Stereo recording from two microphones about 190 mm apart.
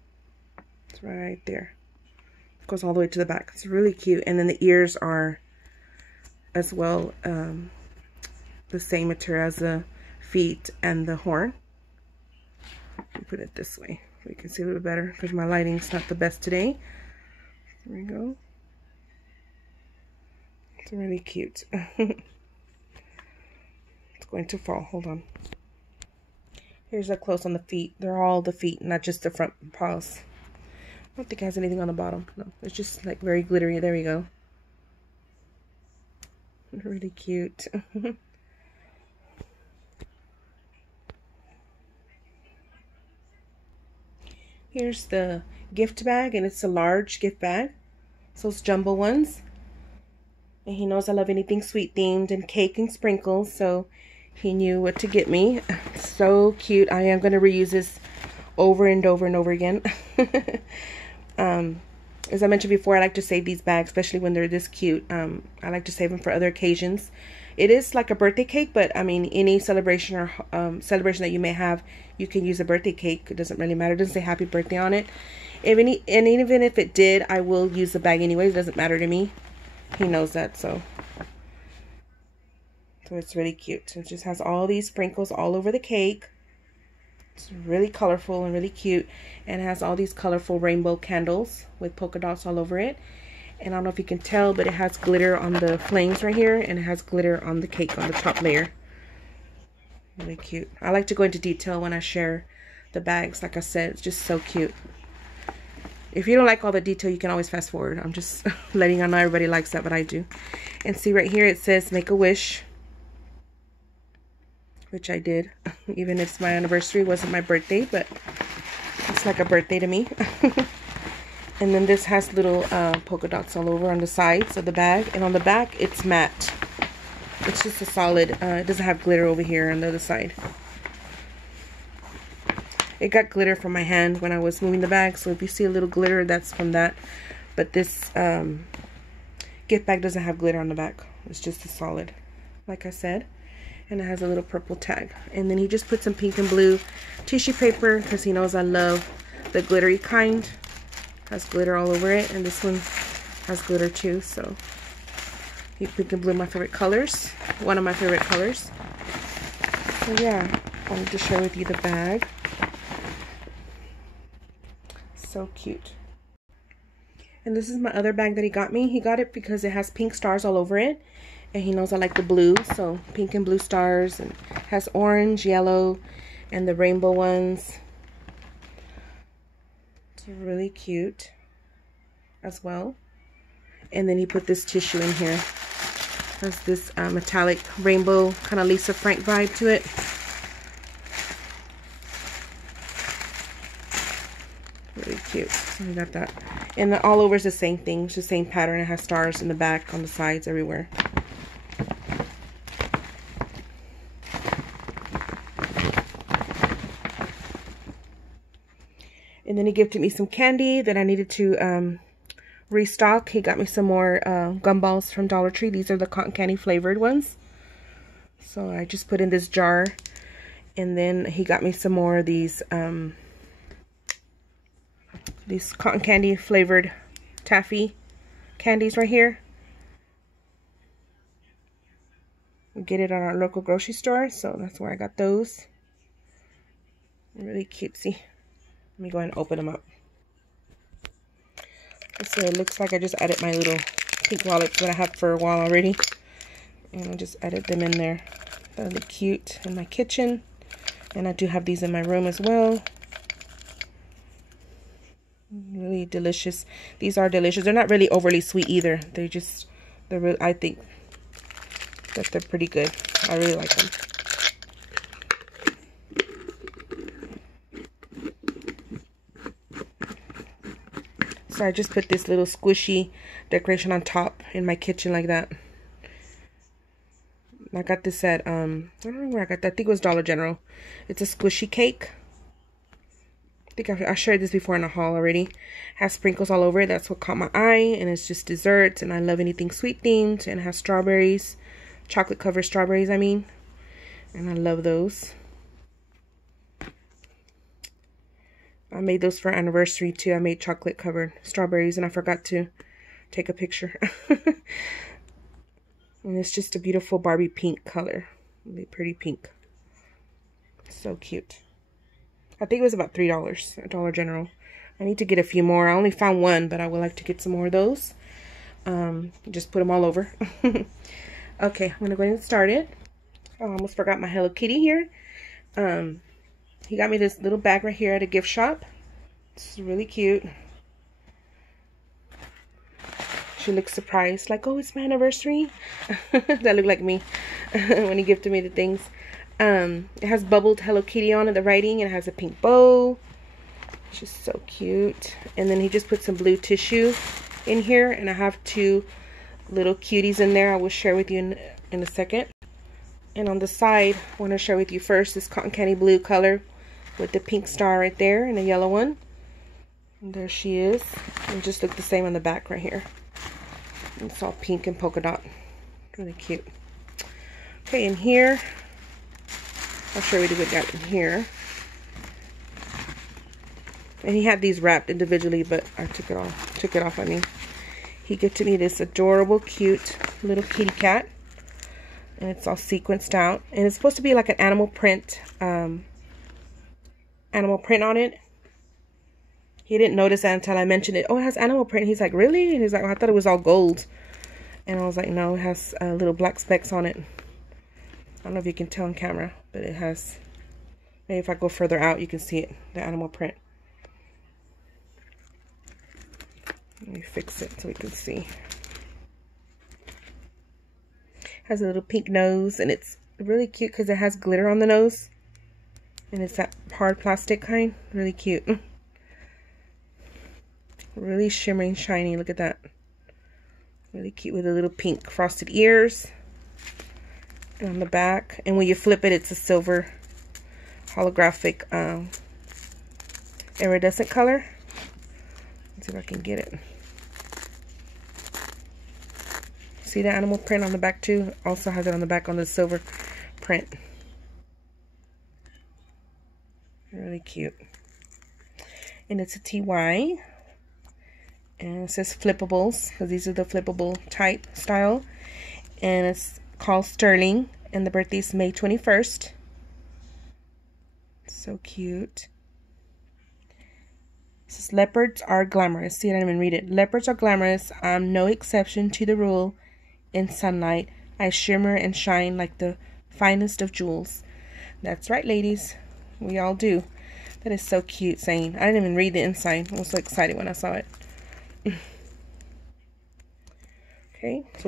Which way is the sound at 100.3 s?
5° right (ahead or behind).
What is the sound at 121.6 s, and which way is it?
Speech, 10° right (ahead or behind).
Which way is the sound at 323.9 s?
5° right (ahead or behind).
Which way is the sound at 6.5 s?
15° right (ahead or behind).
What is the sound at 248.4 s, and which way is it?
Crumpling, 20° right (ahead or behind).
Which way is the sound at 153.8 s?
5° right (ahead or behind).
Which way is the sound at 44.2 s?
5° right (ahead or behind).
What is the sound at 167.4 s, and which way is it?
A woman's voice, centre (ahead or behind).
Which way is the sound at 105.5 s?
20° right (ahead or behind).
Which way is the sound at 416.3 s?
5° right (ahead or behind).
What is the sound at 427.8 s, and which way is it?
Speech, 10° right (ahead or behind).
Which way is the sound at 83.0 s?
Centre (ahead or behind).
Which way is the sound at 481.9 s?
5° right (ahead or behind).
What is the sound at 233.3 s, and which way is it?
Speech, 5° right (ahead or behind).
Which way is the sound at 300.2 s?
5° right (ahead or behind).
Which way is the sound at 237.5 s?
5° right (ahead or behind).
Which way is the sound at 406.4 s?
25° right (ahead or behind).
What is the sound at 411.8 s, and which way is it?
Speech, 5° right (ahead or behind).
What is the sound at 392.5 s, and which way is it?
Speech, 5° right (ahead or behind).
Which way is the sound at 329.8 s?
5° right (ahead or behind).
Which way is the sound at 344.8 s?
10° right (ahead or behind).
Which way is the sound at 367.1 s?
10° right (ahead or behind).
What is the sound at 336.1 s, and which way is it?
Speech, 5° right (ahead or behind).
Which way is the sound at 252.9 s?
25° right (ahead or behind).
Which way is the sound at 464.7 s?
Centre (ahead or behind).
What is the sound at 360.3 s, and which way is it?
Speech, 5° right (ahead or behind).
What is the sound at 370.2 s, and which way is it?
Speech, 10° right (ahead or behind).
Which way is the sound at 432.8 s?
10° right (ahead or behind).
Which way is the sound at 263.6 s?
20° right (ahead or behind).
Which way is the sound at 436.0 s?
5° right (ahead or behind).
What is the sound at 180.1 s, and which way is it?
A woman's voice, centre (ahead or behind).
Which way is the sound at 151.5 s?
5° right (ahead or behind).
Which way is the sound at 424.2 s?
5° right (ahead or behind).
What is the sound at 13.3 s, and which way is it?
Speech, 10° right (ahead or behind).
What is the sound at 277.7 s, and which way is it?
Speech, 5° right (ahead or behind).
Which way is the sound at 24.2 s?
5° right (ahead or behind).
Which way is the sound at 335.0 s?
45° right (ahead or behind).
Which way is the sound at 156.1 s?
5° right (ahead or behind).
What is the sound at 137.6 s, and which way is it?
Speech, 10° right (ahead or behind).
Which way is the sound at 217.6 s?
5° right (ahead or behind).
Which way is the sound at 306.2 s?
5° right (ahead or behind).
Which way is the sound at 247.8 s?
Centre (ahead or behind).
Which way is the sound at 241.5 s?
10° right (ahead or behind).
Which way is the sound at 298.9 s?
5° right (ahead or behind).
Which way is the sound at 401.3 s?
5° right (ahead or behind).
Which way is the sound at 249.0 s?
Centre (ahead or behind).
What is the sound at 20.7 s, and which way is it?
Speech, 5° right (ahead or behind).